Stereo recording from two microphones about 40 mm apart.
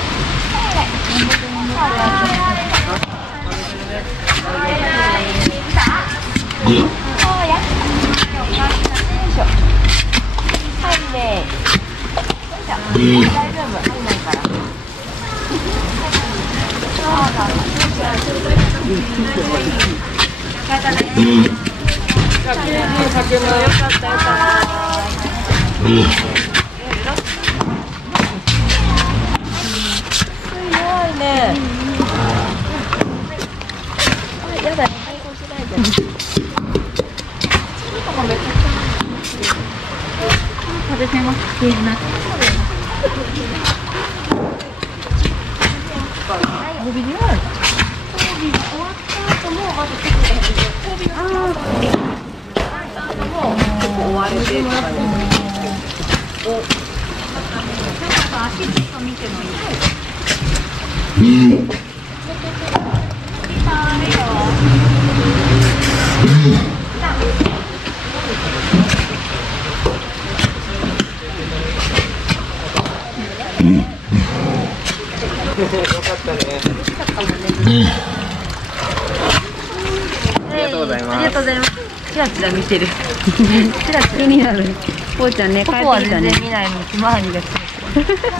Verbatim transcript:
見てる。チラチラ気になる。こうちゃんね、帰ってきたね。見ないのひまわりが。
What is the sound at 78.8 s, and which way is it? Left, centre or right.
Boat, centre.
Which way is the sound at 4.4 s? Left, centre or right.
Right.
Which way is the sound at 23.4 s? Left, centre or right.
Right.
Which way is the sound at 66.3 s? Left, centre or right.
Centre.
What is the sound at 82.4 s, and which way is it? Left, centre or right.
Speech, right.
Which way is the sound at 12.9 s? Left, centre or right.
Right.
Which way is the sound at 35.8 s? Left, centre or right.
Centre.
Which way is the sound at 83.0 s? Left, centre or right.
Centre.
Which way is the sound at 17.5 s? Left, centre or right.
Right.